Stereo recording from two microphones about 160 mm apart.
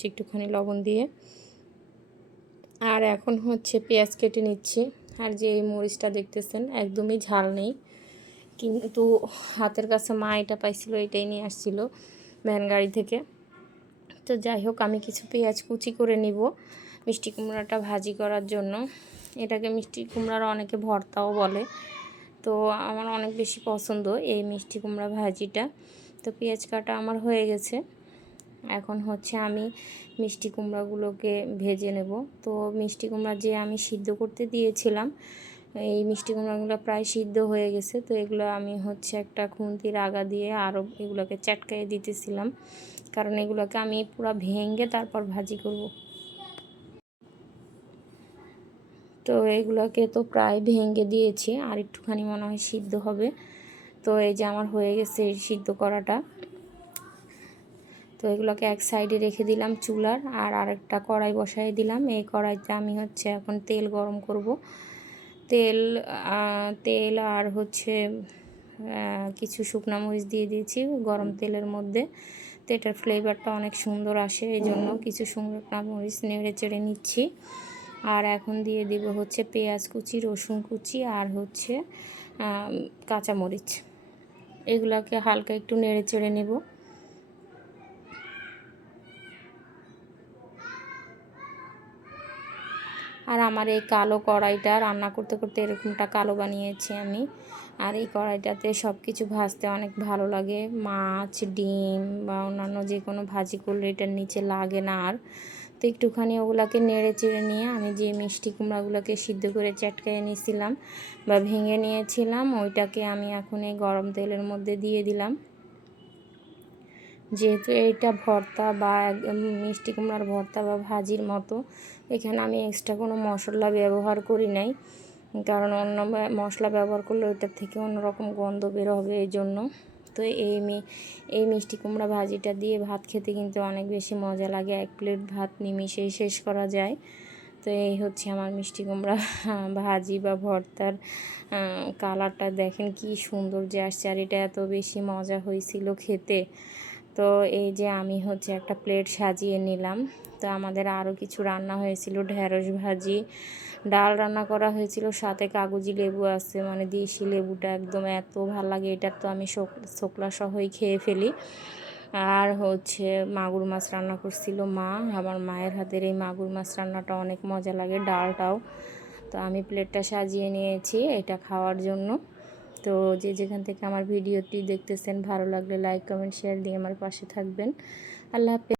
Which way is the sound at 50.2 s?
25° right (ahead or behind).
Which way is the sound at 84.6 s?
25° right (ahead or behind).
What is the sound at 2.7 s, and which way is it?
A woman's voice, 35° right (ahead or behind).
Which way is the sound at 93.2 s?
25° right (ahead or behind).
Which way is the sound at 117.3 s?
30° right (ahead or behind).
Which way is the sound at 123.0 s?
10° right (ahead or behind).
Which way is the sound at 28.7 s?
20° right (ahead or behind).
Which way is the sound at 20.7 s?
15° right (ahead or behind).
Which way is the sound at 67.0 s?
20° right (ahead or behind).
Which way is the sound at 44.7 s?
15° right (ahead or behind).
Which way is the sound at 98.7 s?
25° right (ahead or behind).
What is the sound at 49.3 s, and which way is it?
A woman's voice, 15° right (ahead or behind).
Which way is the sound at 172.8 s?
25° right (ahead or behind).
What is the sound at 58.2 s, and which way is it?
A woman's voice, 15° right (ahead or behind).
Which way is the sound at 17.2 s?
Centre (ahead or behind).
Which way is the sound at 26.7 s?
10° right (ahead or behind).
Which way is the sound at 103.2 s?
20° right (ahead or behind).